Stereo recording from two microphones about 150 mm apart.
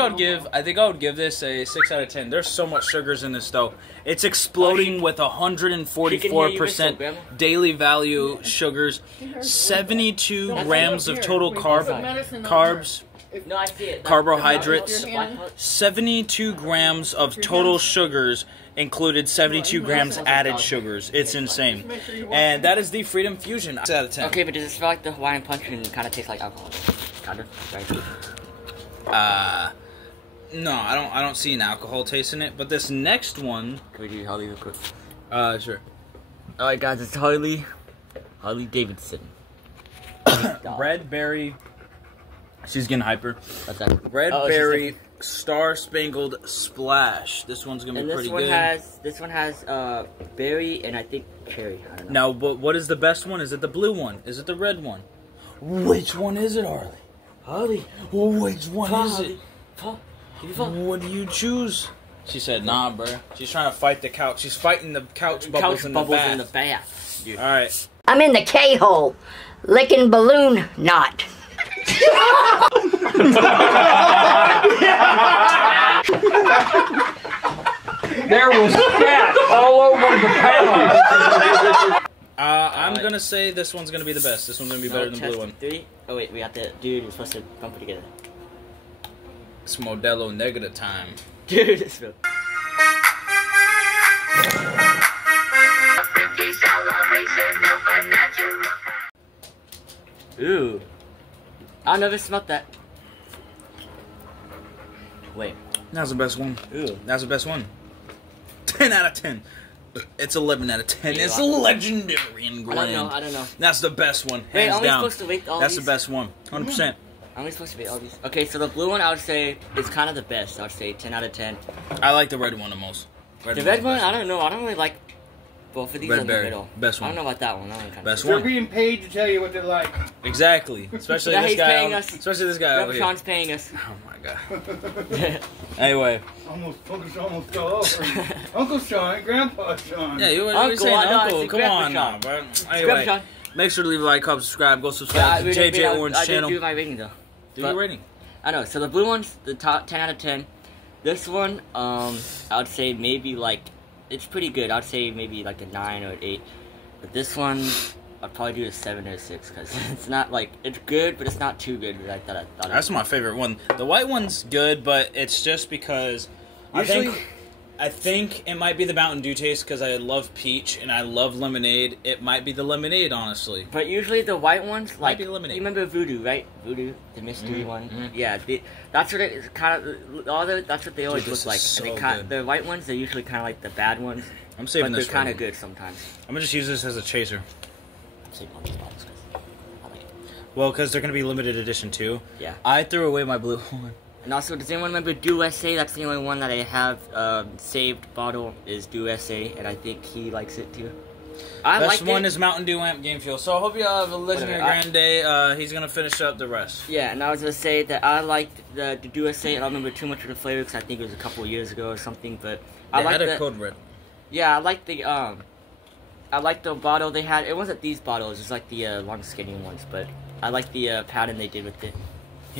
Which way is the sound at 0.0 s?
35° right (ahead or behind).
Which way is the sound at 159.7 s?
20° right (ahead or behind).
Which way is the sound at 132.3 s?
35° right (ahead or behind).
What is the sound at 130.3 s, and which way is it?
Speech, 30° right (ahead or behind).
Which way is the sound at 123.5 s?
25° right (ahead or behind).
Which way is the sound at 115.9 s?
30° right (ahead or behind).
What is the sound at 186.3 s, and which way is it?
Speech, 35° right (ahead or behind).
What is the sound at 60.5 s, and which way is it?
Speech, 10° right (ahead or behind).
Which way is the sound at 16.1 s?
40° right (ahead or behind).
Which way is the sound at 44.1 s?
30° right (ahead or behind).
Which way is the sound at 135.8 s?
30° right (ahead or behind).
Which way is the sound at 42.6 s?
20° right (ahead or behind).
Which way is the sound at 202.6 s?
30° right (ahead or behind).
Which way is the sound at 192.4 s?
25° right (ahead or behind).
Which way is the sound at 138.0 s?
20° right (ahead or behind).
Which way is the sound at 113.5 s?
30° right (ahead or behind).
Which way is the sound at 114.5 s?
20° right (ahead or behind).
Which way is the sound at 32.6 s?
30° right (ahead or behind).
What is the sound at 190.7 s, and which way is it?
Speech, 35° right (ahead or behind).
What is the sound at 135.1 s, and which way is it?
A man's voice, 20° right (ahead or behind).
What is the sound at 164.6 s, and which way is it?
Speech, 25° right (ahead or behind).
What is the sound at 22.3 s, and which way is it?
A man's voice, 30° right (ahead or behind).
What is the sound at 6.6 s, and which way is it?
Speech, 30° right (ahead or behind).